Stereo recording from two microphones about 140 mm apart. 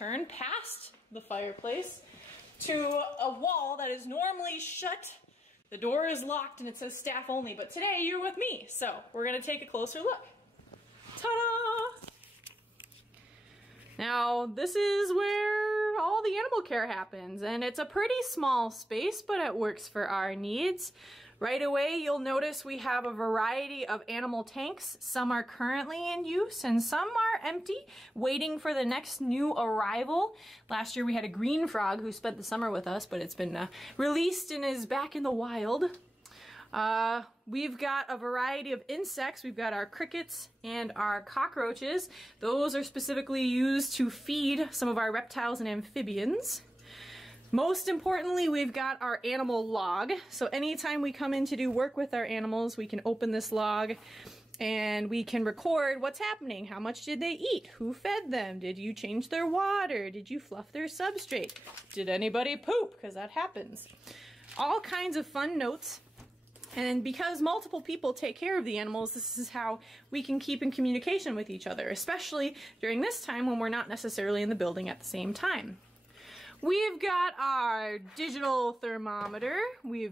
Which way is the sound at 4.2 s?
60° left (ahead or behind).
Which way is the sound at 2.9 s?
15° left (ahead or behind).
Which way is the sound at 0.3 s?
50° left (ahead or behind).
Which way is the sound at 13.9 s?
Centre (ahead or behind).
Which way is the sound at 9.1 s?
70° left (ahead or behind).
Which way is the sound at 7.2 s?
15° left (ahead or behind).